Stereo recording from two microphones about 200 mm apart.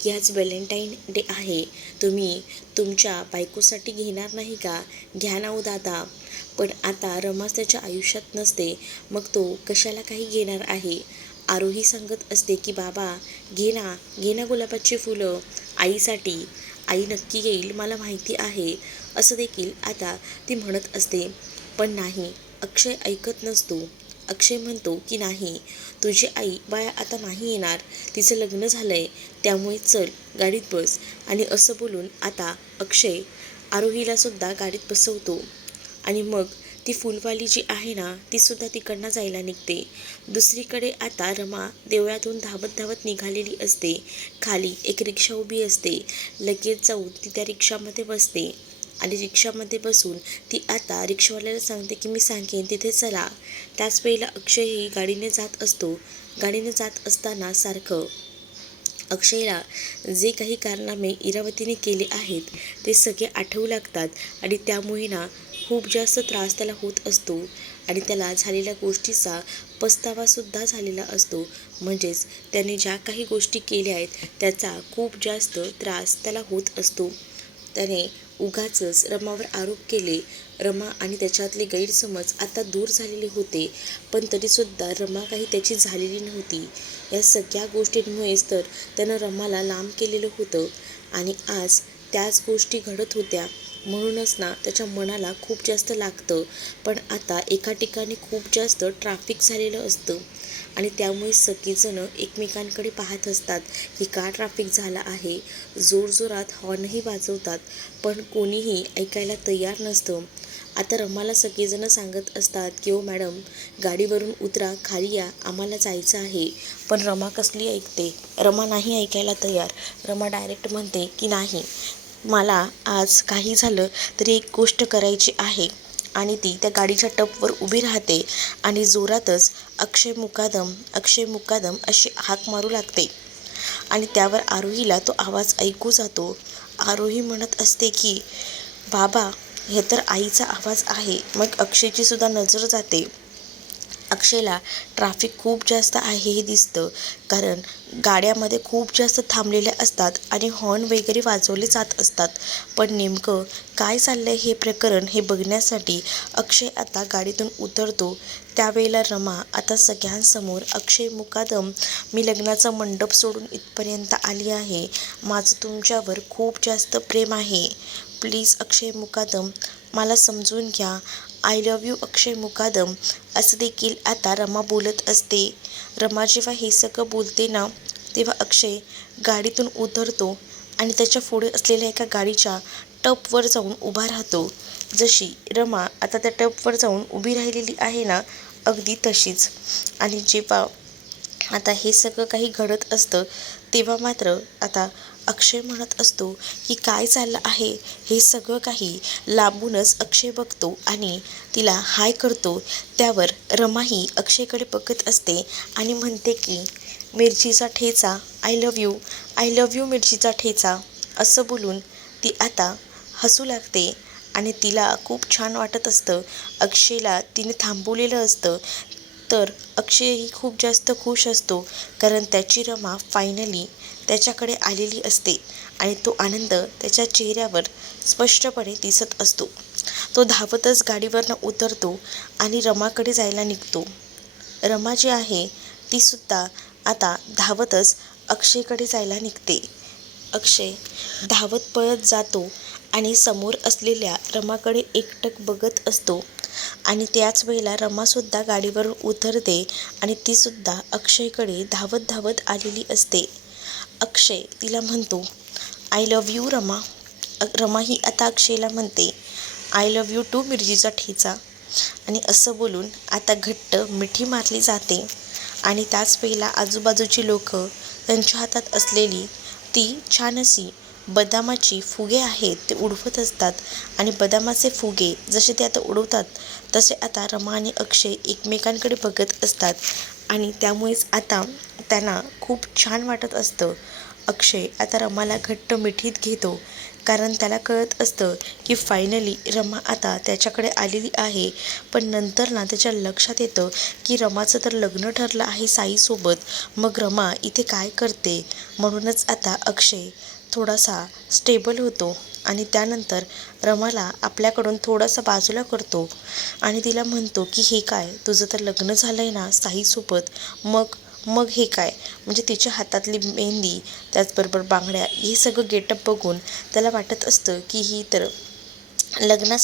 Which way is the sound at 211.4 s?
10° right (ahead or behind).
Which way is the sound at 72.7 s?
Centre (ahead or behind).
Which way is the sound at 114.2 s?
15° right (ahead or behind).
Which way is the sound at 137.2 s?
10° right (ahead or behind).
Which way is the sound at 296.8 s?
15° right (ahead or behind).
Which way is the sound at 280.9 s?
20° right (ahead or behind).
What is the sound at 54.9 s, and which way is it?
A woman's voice, 5° right (ahead or behind).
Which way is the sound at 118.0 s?
35° right (ahead or behind).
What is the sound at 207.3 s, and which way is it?
A woman's voice, 10° right (ahead or behind).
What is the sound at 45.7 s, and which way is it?
Speech, 15° right (ahead or behind).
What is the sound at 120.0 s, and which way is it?
A woman's voice, 10° left (ahead or behind).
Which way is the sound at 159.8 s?
10° right (ahead or behind).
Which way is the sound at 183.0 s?
15° right (ahead or behind).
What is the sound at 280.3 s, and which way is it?
A woman's voice, 35° right (ahead or behind).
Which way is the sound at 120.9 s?
10° right (ahead or behind).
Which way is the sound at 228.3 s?
15° right (ahead or behind).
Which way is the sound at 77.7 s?
15° right (ahead or behind).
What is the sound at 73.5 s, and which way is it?
A woman's voice, 15° right (ahead or behind).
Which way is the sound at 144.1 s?
10° right (ahead or behind).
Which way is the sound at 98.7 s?
20° right (ahead or behind).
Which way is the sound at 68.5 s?
15° right (ahead or behind).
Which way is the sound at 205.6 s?
15° right (ahead or behind).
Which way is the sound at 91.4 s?
20° right (ahead or behind).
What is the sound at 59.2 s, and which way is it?
Speech, 15° right (ahead or behind).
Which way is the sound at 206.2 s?
45° right (ahead or behind).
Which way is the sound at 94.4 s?
20° right (ahead or behind).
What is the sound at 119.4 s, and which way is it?
A woman's voice, 10° right (ahead or behind).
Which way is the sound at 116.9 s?
10° right (ahead or behind).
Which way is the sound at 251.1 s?
15° right (ahead or behind).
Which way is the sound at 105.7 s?
5° left (ahead or behind).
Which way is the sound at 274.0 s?
15° right (ahead or behind).